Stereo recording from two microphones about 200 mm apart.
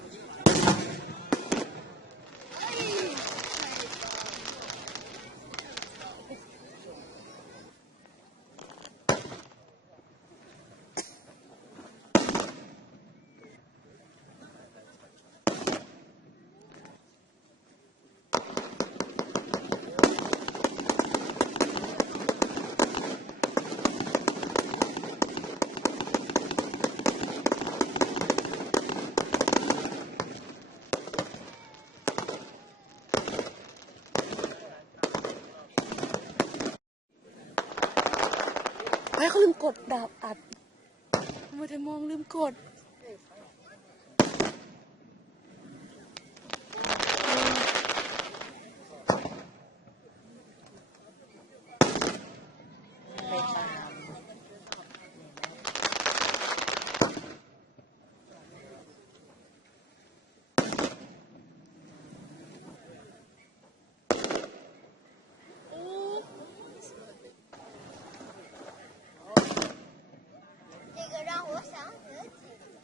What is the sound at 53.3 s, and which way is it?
Vehicle, 45° left (ahead or behind).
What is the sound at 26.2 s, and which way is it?
Clip-clop, 25° left (ahead or behind).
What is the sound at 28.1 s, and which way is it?
Fireworks, 15° left (ahead or behind).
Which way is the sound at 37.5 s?
10° left (ahead or behind).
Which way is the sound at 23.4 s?
15° left (ahead or behind).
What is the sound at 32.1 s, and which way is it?
Fireworks, 10° left (ahead or behind).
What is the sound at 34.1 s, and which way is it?
Fireworks, 15° left (ahead or behind).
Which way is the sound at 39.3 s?
15° right (ahead or behind).